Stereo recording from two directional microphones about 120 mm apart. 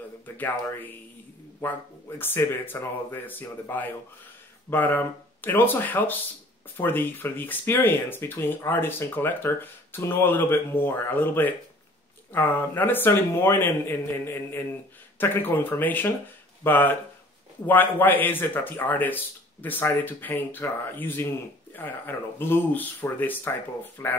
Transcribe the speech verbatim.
the gallery, what exhibits, and all of this, you know, the bio. But um, it also helps for the for the experience between artist and collector to know a little bit more, a little bit, um, not necessarily more in in, in in in technical information, but why why is it that the artist decided to paint uh, using uh, I don't know, blues for this type of landscape?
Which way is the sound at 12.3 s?
15° left (ahead or behind).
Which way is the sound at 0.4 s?
15° left (ahead or behind).